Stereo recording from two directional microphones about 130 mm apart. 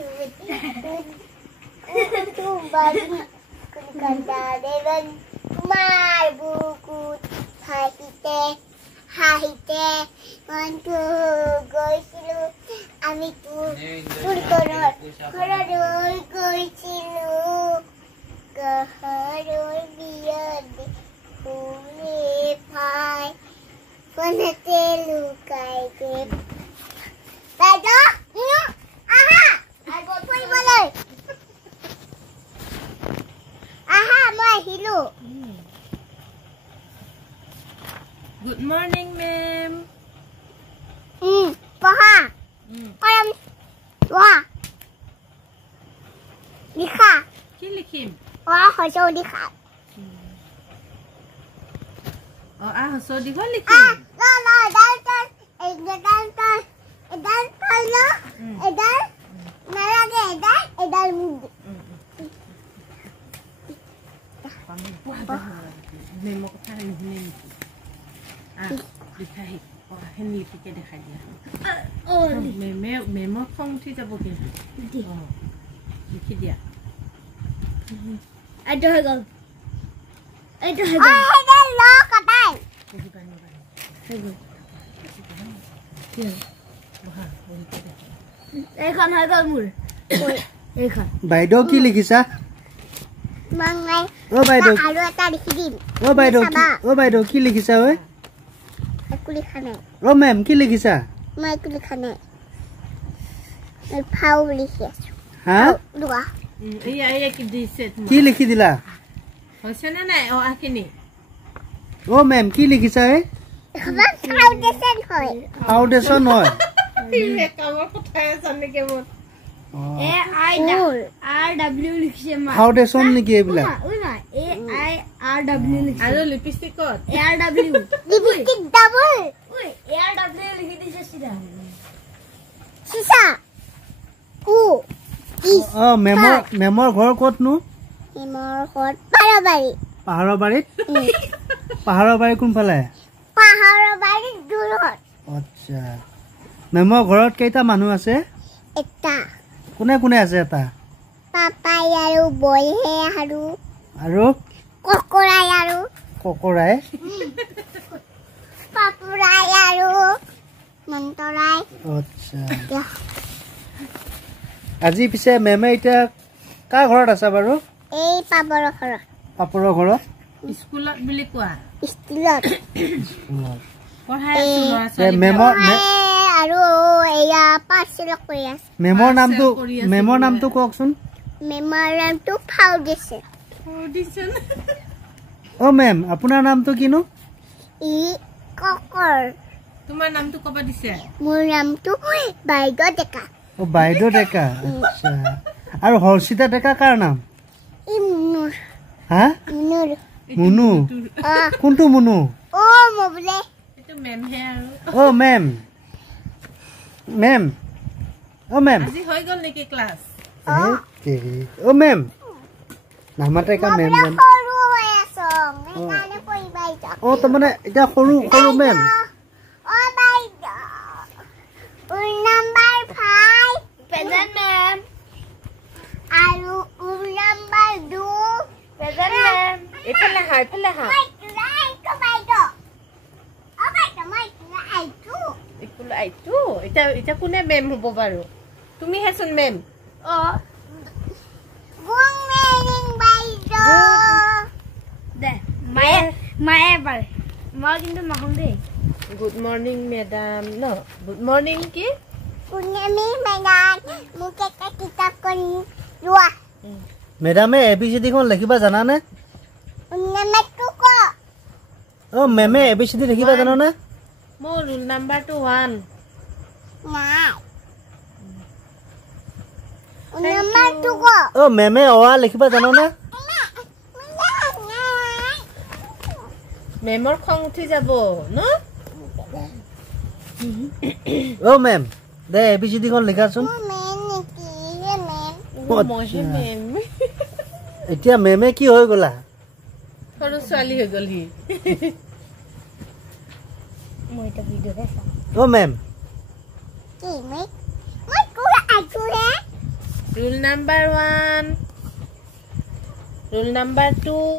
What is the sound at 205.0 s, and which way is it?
A child's voice, 20° right (ahead or behind).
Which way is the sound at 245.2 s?
90° left.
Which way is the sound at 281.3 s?
30° right (ahead or behind).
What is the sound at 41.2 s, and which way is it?
A child's voice, 15° right (ahead or behind).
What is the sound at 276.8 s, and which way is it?
A woman's voice, 55° left (ahead or behind).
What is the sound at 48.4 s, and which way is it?
A child's voice, 15° right (ahead or behind).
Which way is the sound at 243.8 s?
25° right (ahead or behind).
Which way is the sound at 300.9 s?
90° left.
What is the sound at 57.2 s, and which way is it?
A child's voice, 15° right (ahead or behind).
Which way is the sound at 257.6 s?
30° right (ahead or behind).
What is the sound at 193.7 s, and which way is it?
A child's voice, 20° right (ahead or behind).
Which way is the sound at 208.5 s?
15° right (ahead or behind).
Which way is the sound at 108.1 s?
20° right (ahead or behind).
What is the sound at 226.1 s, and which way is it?
Babbling, 25° left (ahead or behind).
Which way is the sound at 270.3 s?
45° right (ahead or behind).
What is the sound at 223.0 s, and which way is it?
Child singing, 20° left (ahead or behind).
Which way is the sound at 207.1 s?
20° right (ahead or behind).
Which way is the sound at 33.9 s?
25° right (ahead or behind).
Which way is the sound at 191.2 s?
5° right (ahead or behind).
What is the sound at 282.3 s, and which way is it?
Baby cry, 30° right (ahead or behind).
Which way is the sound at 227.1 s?
5° right (ahead or behind).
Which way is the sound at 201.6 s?
20° right (ahead or behind).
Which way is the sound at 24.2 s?
20° right (ahead or behind).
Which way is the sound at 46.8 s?
15° right (ahead or behind).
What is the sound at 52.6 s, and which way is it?
A woman's voice, 90° right.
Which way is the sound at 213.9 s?
Centre (ahead or behind).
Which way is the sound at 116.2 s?
90° right.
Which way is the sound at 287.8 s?
35° right (ahead or behind).